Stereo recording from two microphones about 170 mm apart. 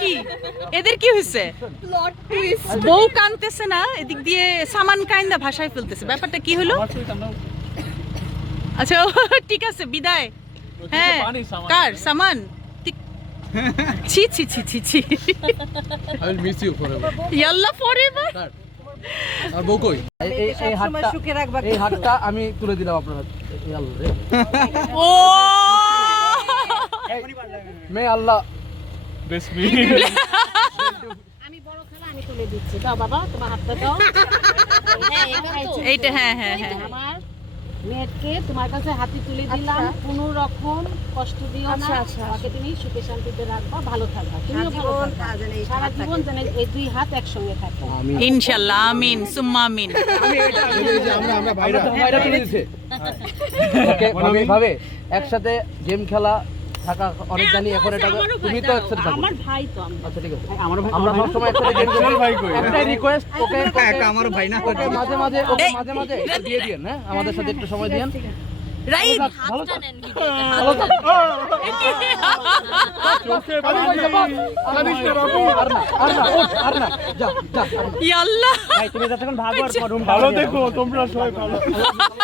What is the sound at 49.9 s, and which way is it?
Speech, 65° right (ahead or behind).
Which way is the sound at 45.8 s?
25° right (ahead or behind).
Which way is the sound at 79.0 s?
25° left (ahead or behind).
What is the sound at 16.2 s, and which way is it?
Speech, 85° left.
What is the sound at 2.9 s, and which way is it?
Speech, 30° right (ahead or behind).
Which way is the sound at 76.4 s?
20° left (ahead or behind).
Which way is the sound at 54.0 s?
30° left (ahead or behind).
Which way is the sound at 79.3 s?
5° left (ahead or behind).